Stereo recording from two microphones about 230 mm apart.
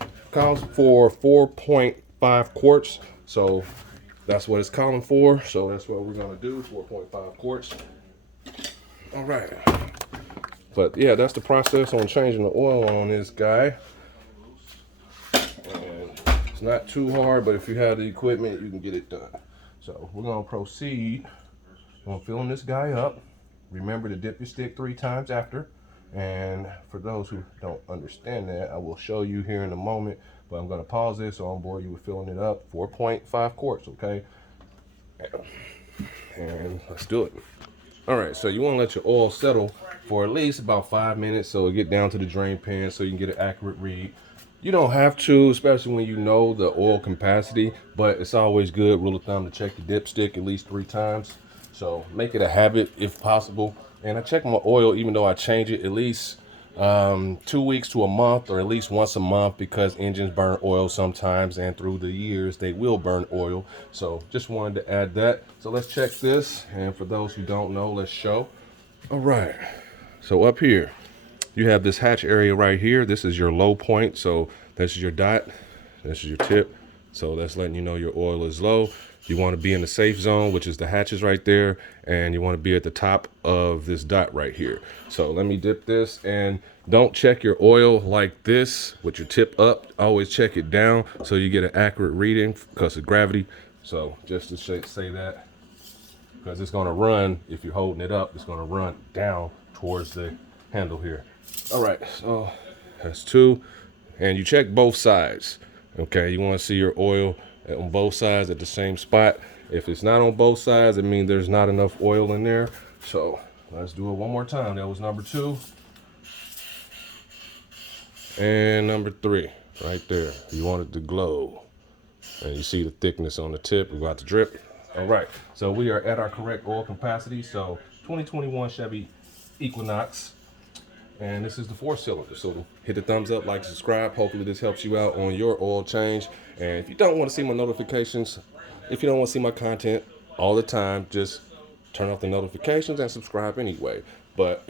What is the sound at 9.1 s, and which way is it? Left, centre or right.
Speech, right.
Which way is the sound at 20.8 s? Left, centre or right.
Centre.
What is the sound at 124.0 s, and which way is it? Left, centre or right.
Speech, right.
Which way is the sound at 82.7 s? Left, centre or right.
Right.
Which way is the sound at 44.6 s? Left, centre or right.
Right.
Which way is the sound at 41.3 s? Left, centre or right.
Right.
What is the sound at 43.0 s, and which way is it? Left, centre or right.
Speech, right.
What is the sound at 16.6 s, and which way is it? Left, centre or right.
Speech, right.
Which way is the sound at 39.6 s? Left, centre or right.
Right.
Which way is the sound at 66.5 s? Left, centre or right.
Right.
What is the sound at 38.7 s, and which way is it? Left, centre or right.
Speech, right.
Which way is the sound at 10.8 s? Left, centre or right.
Right.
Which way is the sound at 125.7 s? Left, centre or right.
Centre.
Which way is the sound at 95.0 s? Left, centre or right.
Centre.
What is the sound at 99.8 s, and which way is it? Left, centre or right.
Speech, centre.